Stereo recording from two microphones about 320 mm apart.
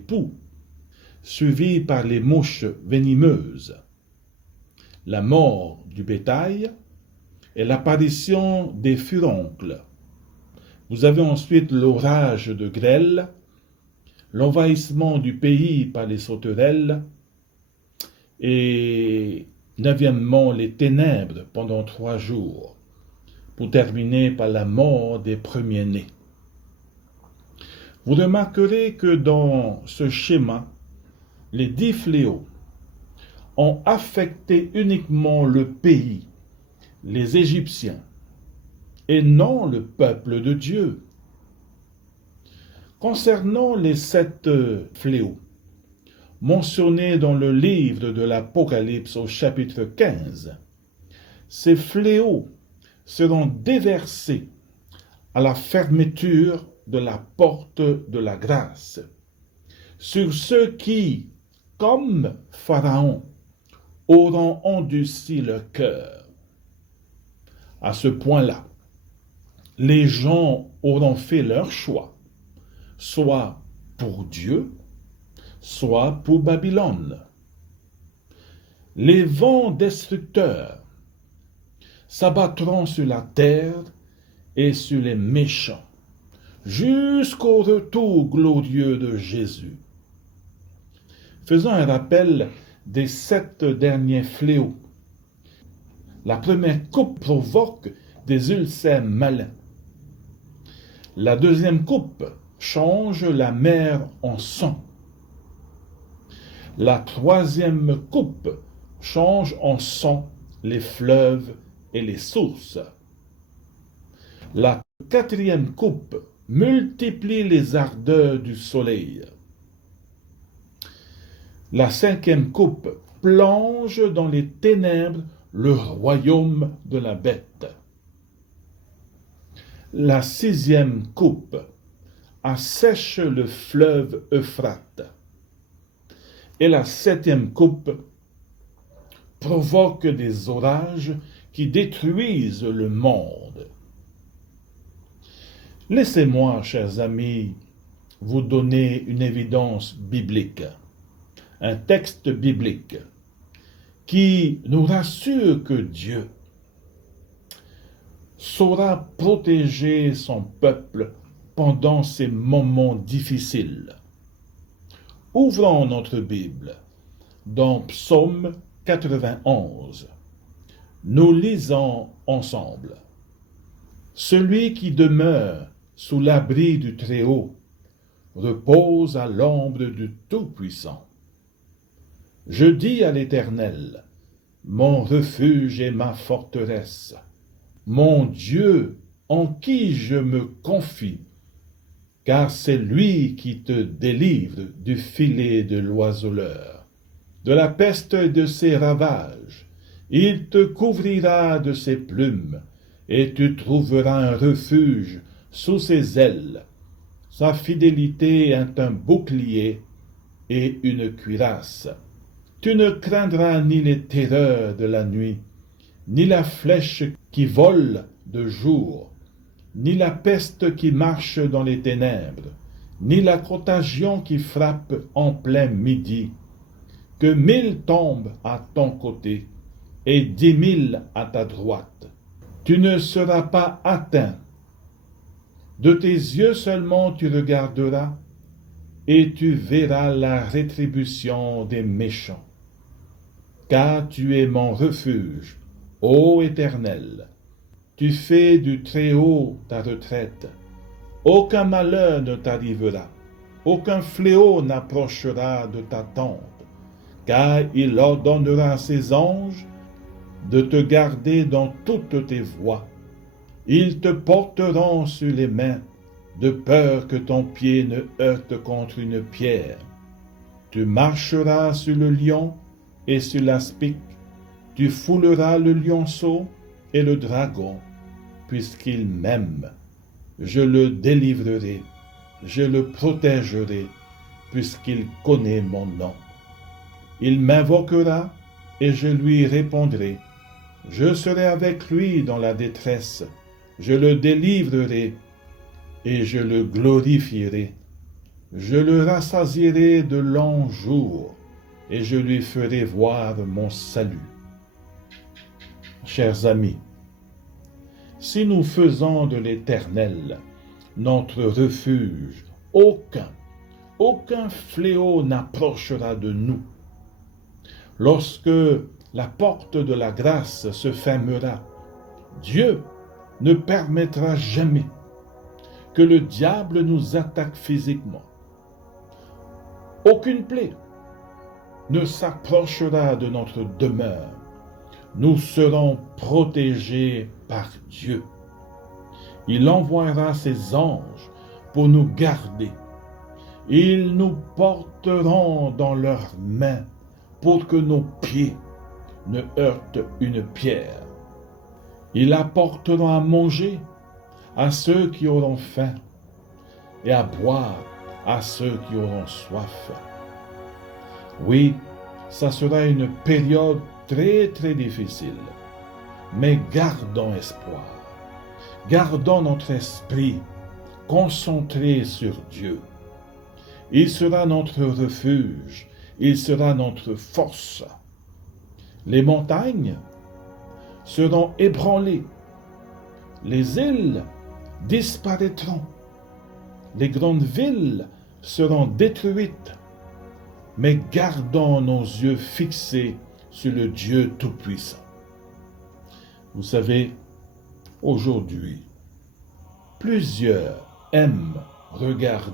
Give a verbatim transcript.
poux, suivis par les mouches venimeuses, la mort du bétail et l'apparition des furoncles. Vous avez ensuite l'orage de grêle, l'envahissement du pays par les sauterelles, et neuvièmement les ténèbres pendant trois jours, pour terminer par la mort des premiers-nés. Vous remarquerez que dans ce schéma, les dix fléaux ont affecté uniquement le pays, les Égyptiens, et non le peuple de Dieu. Concernant les sept fléaux, mentionnés dans le livre de l'Apocalypse au chapitre quinze, ces fléaux seront déversés à la fermeture de la porte de la grâce, sur ceux qui, comme Pharaon, auront endurci leur cœur. À ce point-là, les gens auront fait leur choix, soit pour Dieu, soit pour Babylone. Les vents destructeurs s'abattront sur la terre et sur les méchants, jusqu'au retour glorieux de Jésus. Faisons un rappel des sept derniers fléaux. La première coupe provoque des ulcères malins. La deuxième coupe change la mer en sang. La troisième coupe change en sang les fleuves et les sources. La quatrième coupe multiplie les ardeurs du soleil. La cinquième coupe plonge dans les ténèbres le royaume de la bête. La sixième coupe assèche le fleuve Euphrate. Et la septième coupe provoque des orages qui détruisent le monde. Laissez-moi, chers amis, vous donner une évidence biblique, un texte biblique qui nous rassure que Dieu saura protéger son peuple pendant ces moments difficiles. Ouvrons notre Bible dans Psaume quatre-vingt-onze. Nous lisons ensemble. Celui qui demeure sous l'abri du Très-Haut repose à l'ombre du Tout-Puissant. Je dis à l'Éternel, mon refuge et ma forteresse, mon Dieu en qui je me confie, car c'est lui qui te délivre du filet de l'oiseleur, de la peste et de ses ravages. Il te couvrira de ses plumes, et tu trouveras un refuge sous ses ailes. Sa fidélité est un bouclier et une cuirasse. Tu ne craindras ni les terreurs de la nuit, ni la flèche qui vole de jour, ni la peste qui marche dans les ténèbres, ni la contagion qui frappe en plein midi. Que mille tombent à ton côté et dix mille à ta droite. Tu ne seras pas atteint. De tes yeux seulement tu regarderas, et tu verras la rétribution des méchants. Car tu es mon refuge, ô Éternel. Tu fais du Très-Haut ta retraite. Aucun malheur ne t'arrivera, aucun fléau n'approchera de ta tente, car il ordonnera à ses anges de te garder dans toutes tes voies. Ils te porteront sur les mains, de peur que ton pied ne heurte contre une pierre. Tu marcheras sur le lion et sur l'aspic, tu fouleras le lionceau et le dragon, puisqu'il m'aime. Je le délivrerai, je le protégerai, puisqu'il connaît mon nom. Il m'invoquera et je lui répondrai. Je serai avec lui dans la détresse. Je le délivrerai et je le glorifierai. Je le rassasierai de longs jours et je lui ferai voir mon salut. Chers amis, si nous faisons de l'Éternel notre refuge, aucun, aucun fléau n'approchera de nous. Lorsque la porte de la grâce se fermera, Dieu ne permettra jamais que le diable nous attaque physiquement. Aucune plaie ne s'approchera de notre demeure. Nous serons protégés par Dieu. Il envoiera ses anges pour nous garder. Ils nous porteront dans leurs mains pour que nos pieds ne heurtent une pierre. Ils apporteront à manger à ceux qui auront faim et à boire à ceux qui auront soif. Oui, ça sera une période très très difficile, mais gardons espoir, gardons notre esprit concentré sur Dieu. Il sera notre refuge, il sera notre force. Les montagnes seront ébranlées, les îles disparaîtront, les grandes villes seront détruites, mais gardons nos yeux fixés sur le Dieu Tout-Puissant. Vous savez, aujourd'hui, plusieurs aiment regarder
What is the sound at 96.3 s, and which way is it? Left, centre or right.
Speech, right.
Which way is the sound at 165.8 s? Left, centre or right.
Right.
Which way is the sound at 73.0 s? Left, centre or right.
Right.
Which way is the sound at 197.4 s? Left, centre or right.
Right.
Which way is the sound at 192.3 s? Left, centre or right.
Right.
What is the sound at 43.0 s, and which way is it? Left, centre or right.
Speech, right.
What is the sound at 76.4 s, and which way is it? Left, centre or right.
Speech, right.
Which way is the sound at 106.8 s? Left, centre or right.
Right.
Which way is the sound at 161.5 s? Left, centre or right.
Right.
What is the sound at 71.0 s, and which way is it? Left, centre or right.
Speech, right.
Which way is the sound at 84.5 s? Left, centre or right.
Right.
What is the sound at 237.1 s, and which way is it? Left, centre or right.
Speech, right.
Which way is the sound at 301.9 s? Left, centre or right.
Right.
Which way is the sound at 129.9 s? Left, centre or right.
Right.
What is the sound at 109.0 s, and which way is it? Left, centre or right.
Speech, right.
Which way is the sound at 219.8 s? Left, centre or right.
Right.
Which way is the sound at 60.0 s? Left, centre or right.
Right.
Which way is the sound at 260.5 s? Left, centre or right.
Right.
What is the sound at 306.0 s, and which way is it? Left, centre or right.
Speech, right.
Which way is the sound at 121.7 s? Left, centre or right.
Right.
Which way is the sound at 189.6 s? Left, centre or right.
Right.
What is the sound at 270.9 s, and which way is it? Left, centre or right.
Speech, right.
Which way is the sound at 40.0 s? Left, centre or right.
Right.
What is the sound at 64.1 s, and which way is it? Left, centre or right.
Speech, right.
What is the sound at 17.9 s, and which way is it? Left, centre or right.
Speech, right.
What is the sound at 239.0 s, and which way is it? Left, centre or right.
Speech, right.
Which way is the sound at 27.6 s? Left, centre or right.
Right.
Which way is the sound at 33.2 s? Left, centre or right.
Right.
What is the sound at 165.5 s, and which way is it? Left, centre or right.
A man's voice, right.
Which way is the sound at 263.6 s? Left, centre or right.
Right.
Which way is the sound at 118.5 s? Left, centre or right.
Right.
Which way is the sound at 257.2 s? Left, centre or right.
Right.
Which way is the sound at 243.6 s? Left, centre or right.
Right.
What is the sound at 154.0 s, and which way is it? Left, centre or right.
A man's voice, right.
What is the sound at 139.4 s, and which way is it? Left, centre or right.
Speech, right.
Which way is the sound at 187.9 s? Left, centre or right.
Right.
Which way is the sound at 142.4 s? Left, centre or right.
Right.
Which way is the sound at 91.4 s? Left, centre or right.
Right.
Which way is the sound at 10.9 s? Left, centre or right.
Right.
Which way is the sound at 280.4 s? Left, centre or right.
Right.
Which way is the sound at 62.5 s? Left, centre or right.
Right.